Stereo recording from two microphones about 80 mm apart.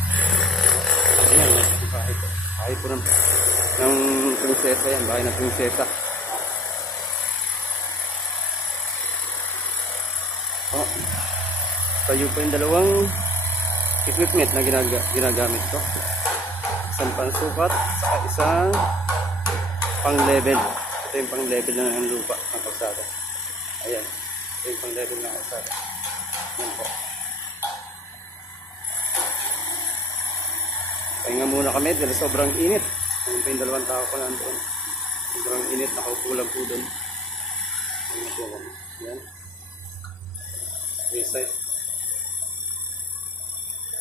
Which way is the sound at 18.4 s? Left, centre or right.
Centre.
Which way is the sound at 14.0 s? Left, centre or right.
Right.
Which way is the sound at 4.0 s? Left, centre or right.
Left.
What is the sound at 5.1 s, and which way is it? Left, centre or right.
Speech, centre.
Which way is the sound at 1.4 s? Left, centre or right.
Centre.